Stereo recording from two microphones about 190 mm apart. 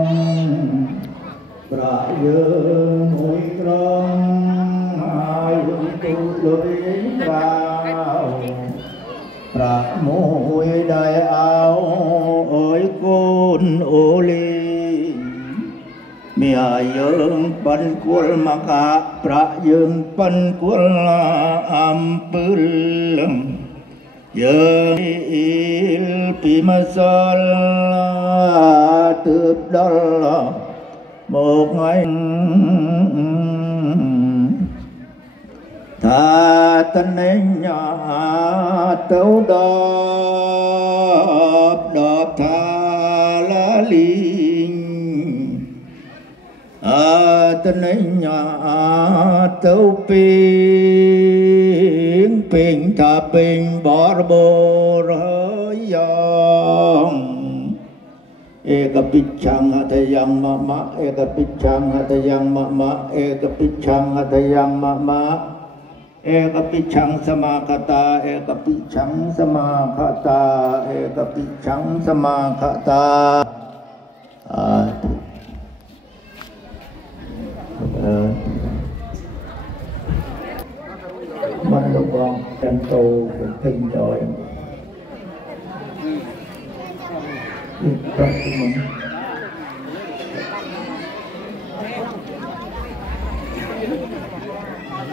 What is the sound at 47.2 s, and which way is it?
Mantra, 60° right (ahead or behind).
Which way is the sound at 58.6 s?
35° right (ahead or behind).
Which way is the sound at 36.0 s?
15° left (ahead or behind).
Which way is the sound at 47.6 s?
65° right (ahead or behind).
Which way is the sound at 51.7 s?
75° right (ahead or behind).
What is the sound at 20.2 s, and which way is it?
Mantra, 30° right (ahead or behind).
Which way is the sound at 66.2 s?
35° left (ahead or behind).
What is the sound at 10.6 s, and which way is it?
Mantra, 20° left (ahead or behind).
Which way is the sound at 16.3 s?
5° left (ahead or behind).